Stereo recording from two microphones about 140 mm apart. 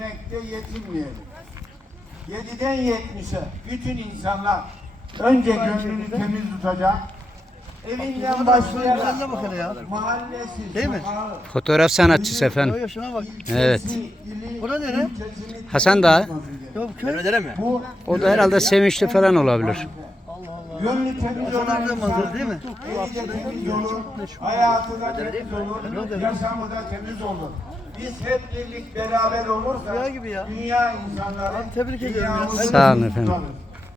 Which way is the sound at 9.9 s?
30° right (ahead or behind).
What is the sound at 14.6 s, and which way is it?
Speech, 5° right (ahead or behind).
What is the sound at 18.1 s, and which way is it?
A man's voice, centre (ahead or behind).